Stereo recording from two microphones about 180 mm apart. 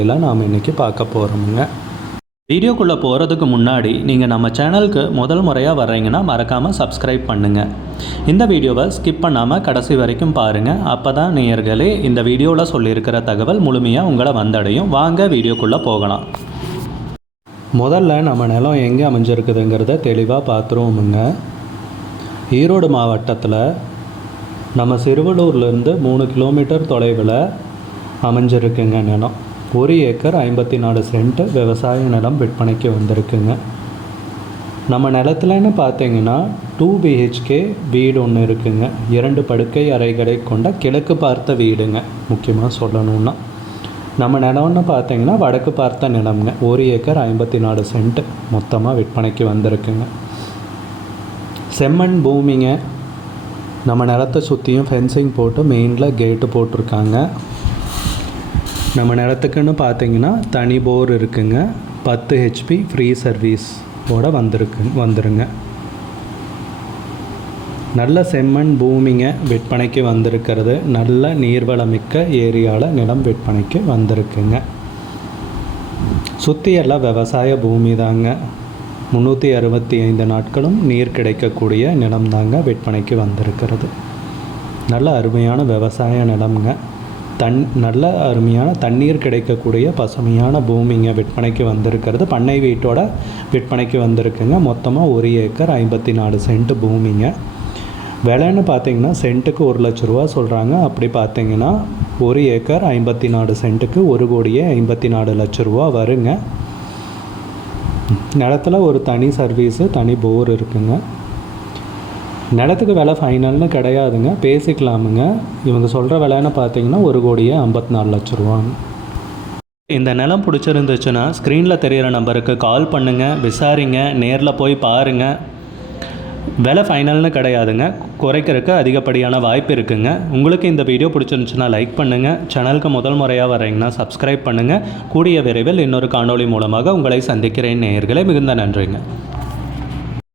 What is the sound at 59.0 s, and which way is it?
Speech, 50° right (ahead or behind).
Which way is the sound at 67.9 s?
55° right (ahead or behind).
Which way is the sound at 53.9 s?
25° right (ahead or behind).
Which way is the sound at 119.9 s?
45° right (ahead or behind).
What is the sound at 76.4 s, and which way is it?
Speech, 35° right (ahead or behind).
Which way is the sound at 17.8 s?
40° right (ahead or behind).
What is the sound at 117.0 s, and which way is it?
Speech, 30° right (ahead or behind).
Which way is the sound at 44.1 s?
25° right (ahead or behind).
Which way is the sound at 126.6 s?
45° right (ahead or behind).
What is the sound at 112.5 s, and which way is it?
Speech, 35° right (ahead or behind).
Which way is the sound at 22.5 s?
35° right (ahead or behind).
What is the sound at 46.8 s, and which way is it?
Speech, 30° right (ahead or behind).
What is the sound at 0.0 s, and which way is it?
Speech, 30° right (ahead or behind).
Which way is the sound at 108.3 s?
35° right (ahead or behind).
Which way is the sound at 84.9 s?
45° right (ahead or behind).